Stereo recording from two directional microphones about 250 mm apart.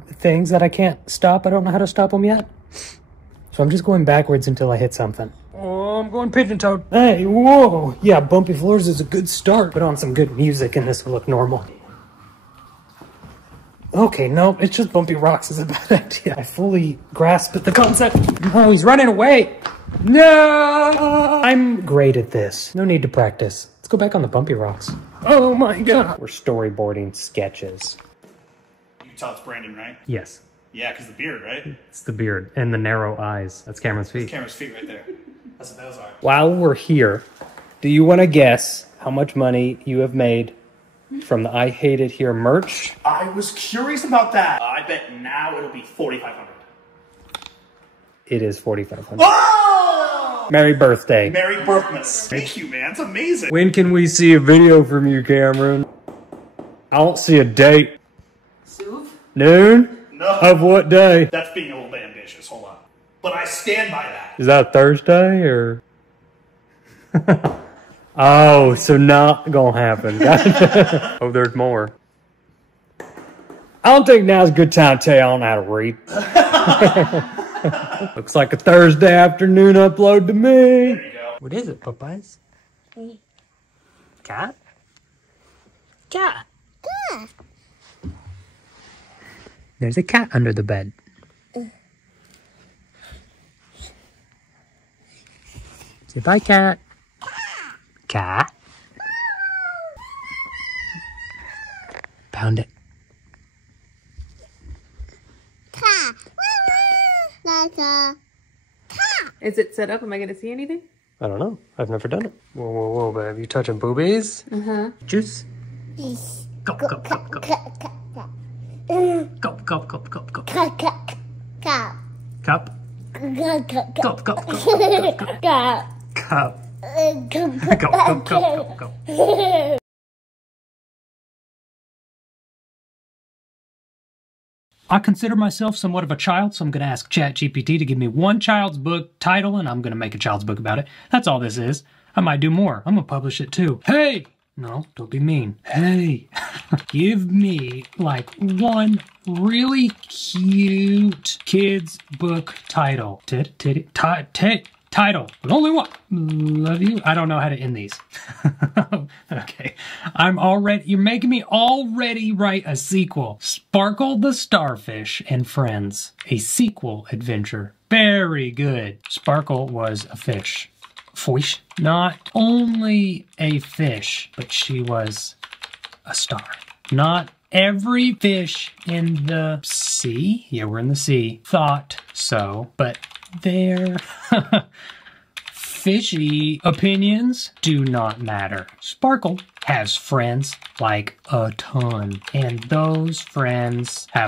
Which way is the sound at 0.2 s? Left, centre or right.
Centre.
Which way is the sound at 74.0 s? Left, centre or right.
Centre.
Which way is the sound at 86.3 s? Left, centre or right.
Centre.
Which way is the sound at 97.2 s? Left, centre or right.
Right.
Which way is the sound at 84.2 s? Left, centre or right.
Centre.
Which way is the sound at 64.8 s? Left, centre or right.
Centre.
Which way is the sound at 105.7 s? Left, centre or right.
Right.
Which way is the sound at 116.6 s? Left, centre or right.
Centre.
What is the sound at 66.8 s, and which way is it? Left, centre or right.
Speech, centre.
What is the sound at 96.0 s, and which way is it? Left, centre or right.
Speech, centre.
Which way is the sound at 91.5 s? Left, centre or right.
Right.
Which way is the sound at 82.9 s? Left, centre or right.
Centre.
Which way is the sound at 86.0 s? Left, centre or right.
Right.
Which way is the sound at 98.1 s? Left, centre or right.
Centre.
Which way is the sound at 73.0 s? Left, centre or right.
Centre.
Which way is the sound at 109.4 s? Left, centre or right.
Centre.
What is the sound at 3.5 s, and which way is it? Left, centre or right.
Speech, centre.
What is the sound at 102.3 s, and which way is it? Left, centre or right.
Speech, centre.